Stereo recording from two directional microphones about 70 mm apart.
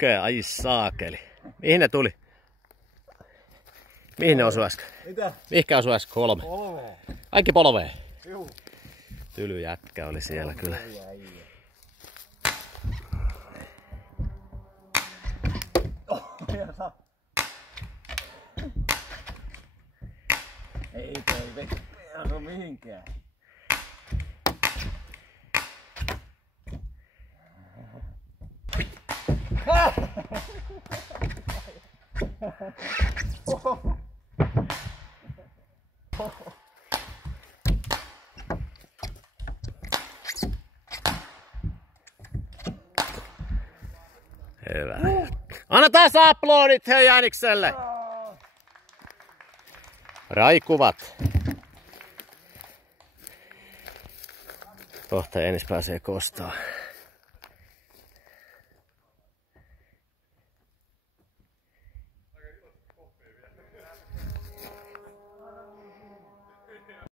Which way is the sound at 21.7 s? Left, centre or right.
Right.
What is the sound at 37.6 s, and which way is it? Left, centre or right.
Thunk, left.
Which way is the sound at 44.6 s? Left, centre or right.
Right.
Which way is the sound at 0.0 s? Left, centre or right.
Right.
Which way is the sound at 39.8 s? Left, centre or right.
Left.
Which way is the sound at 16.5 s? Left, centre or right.
Right.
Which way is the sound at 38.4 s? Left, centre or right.
Left.